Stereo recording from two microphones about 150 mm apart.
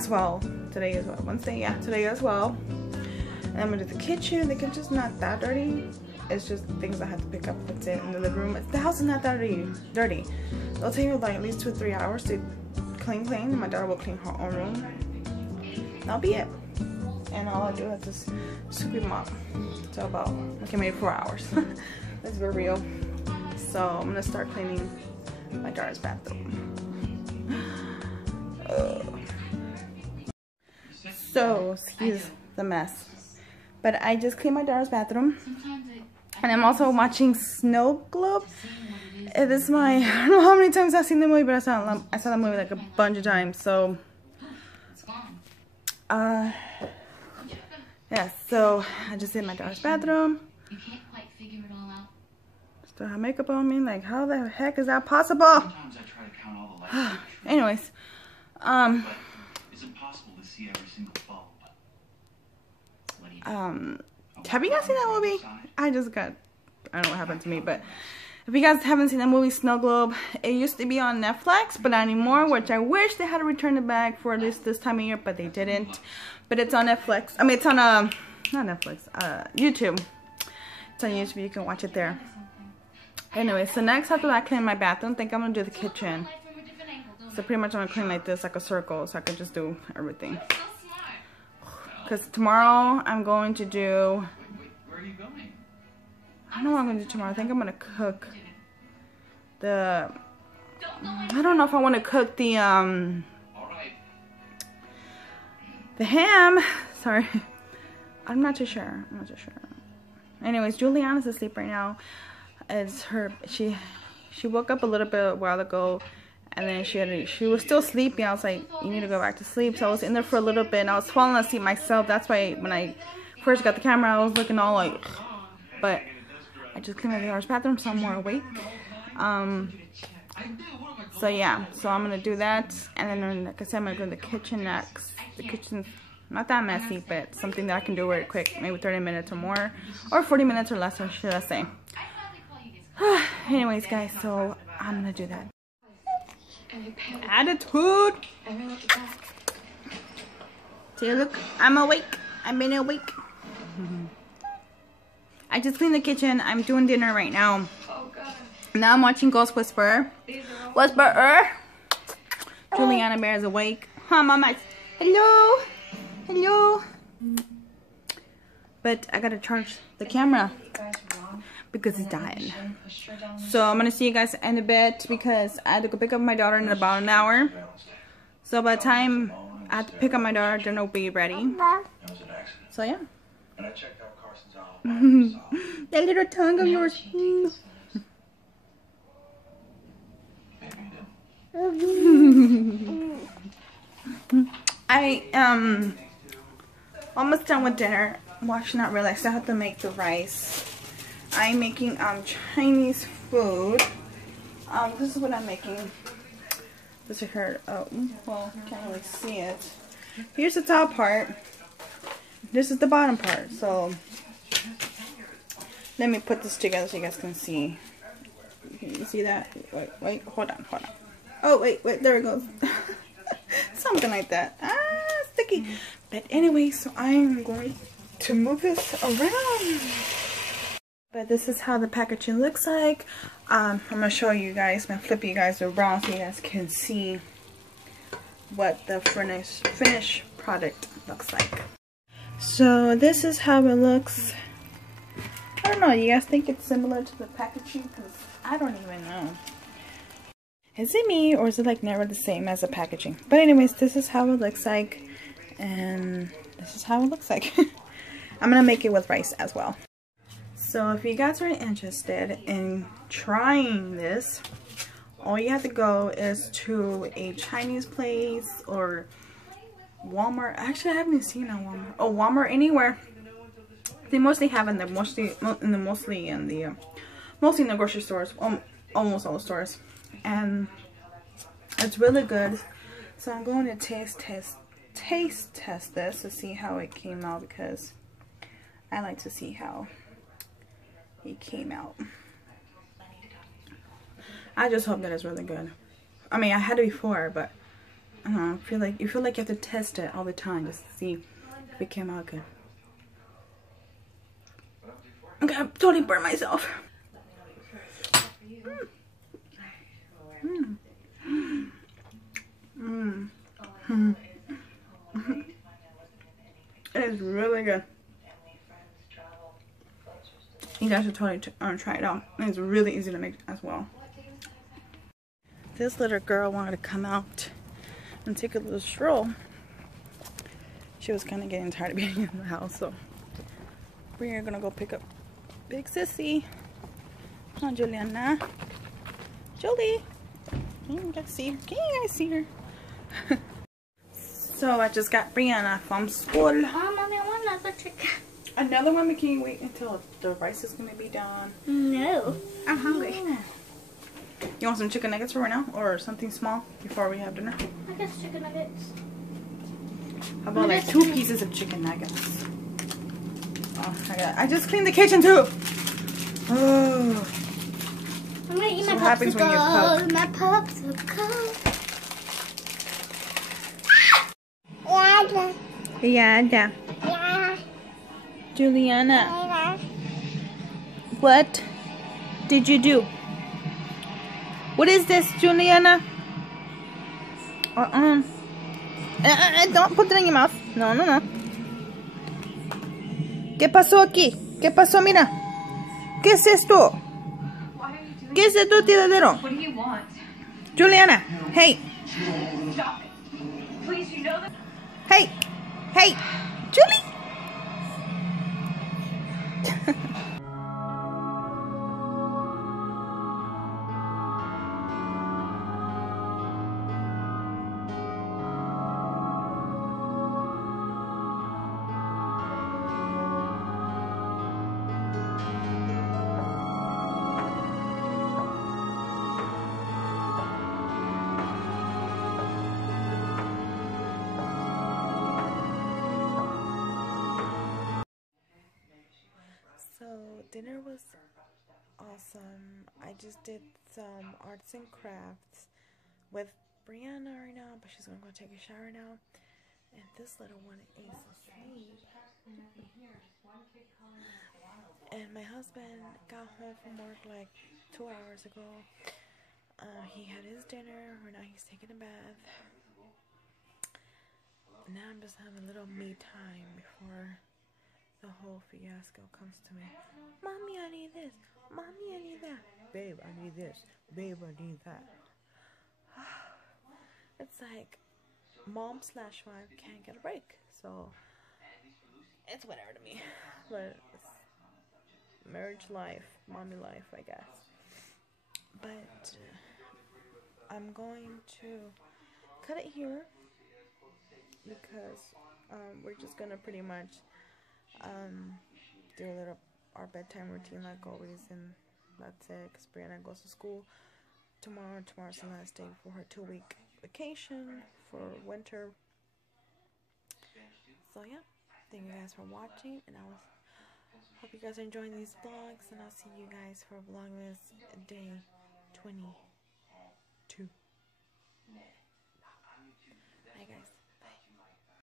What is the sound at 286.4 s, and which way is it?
A woman's voice, 10° right (ahead or behind).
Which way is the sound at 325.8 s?
Centre (ahead or behind).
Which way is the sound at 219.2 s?
45° left (ahead or behind).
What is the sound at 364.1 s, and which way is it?
Speech, 20° left (ahead or behind).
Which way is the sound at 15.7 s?
Centre (ahead or behind).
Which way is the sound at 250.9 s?
5° right (ahead or behind).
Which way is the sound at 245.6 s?
10° left (ahead or behind).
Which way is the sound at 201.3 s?
5° right (ahead or behind).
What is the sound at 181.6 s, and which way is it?
A child's voice, 20° right (ahead or behind).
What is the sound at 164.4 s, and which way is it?
Speech, 25° left (ahead or behind).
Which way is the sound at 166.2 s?
25° left (ahead or behind).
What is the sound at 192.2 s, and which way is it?
Humming, 20° left (ahead or behind).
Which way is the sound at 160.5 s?
5° right (ahead or behind).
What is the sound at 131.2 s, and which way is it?
A woman's voice, 10° right (ahead or behind).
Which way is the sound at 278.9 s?
Centre (ahead or behind).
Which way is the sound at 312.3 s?
5° right (ahead or behind).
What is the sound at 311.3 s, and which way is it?
Gasp, 10° right (ahead or behind).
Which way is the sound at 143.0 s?
10° right (ahead or behind).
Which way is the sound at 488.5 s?
5° right (ahead or behind).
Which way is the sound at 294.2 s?
Centre (ahead or behind).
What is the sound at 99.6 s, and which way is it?
Speech, 10° right (ahead or behind).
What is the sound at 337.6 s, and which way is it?
Speech, 5° right (ahead or behind).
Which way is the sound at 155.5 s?
10° left (ahead or behind).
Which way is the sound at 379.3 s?
15° right (ahead or behind).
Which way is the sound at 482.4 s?
15° right (ahead or behind).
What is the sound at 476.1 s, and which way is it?
Gasp, 15° right (ahead or behind).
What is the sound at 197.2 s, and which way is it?
A woman's voice, centre (ahead or behind).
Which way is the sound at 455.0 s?
Centre (ahead or behind).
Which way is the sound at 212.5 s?
10° left (ahead or behind).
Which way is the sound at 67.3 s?
5° right (ahead or behind).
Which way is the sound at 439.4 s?
Centre (ahead or behind).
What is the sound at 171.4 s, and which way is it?
A woman's voice, 10° left (ahead or behind).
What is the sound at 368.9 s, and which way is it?
A child's voice, 5° right (ahead or behind).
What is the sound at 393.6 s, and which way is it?
A woman's voice, 25° right (ahead or behind).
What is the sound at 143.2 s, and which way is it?
A woman's voice, 10° right (ahead or behind).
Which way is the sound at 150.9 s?
5° left (ahead or behind).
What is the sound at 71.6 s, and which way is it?
Speech, 5° right (ahead or behind).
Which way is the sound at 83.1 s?
10° right (ahead or behind).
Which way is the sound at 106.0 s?
10° right (ahead or behind).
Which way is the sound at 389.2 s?
30° right (ahead or behind).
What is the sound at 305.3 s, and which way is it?
Speech, 5° right (ahead or behind).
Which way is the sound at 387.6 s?
20° right (ahead or behind).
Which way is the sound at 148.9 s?
5° right (ahead or behind).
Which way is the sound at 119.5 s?
5° right (ahead or behind).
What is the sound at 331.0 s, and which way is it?
Speech, centre (ahead or behind).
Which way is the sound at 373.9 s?
25° right (ahead or behind).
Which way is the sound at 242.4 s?
5° left (ahead or behind).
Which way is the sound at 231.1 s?
10° left (ahead or behind).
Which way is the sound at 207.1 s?
15° left (ahead or behind).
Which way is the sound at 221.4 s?
50° left (ahead or behind).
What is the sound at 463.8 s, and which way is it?
Clicking, 10° right (ahead or behind).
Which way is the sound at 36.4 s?
10° right (ahead or behind).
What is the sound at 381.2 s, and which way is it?
A woman's voice, 30° right (ahead or behind).